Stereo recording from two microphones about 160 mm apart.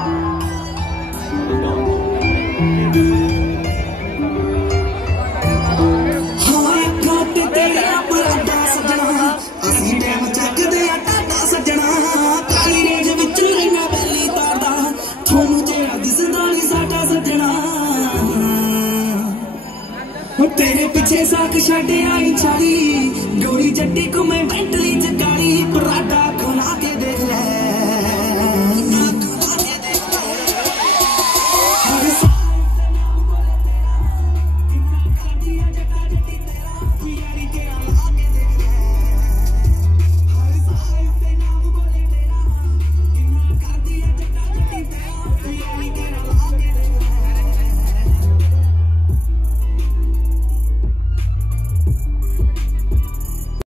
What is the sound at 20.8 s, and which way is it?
Music, 35° right (ahead or behind).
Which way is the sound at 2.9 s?
45° left (ahead or behind).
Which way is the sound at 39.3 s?
20° right (ahead or behind).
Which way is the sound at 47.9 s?
40° right (ahead or behind).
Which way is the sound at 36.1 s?
30° right (ahead or behind).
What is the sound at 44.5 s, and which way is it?
Music, 60° right (ahead or behind).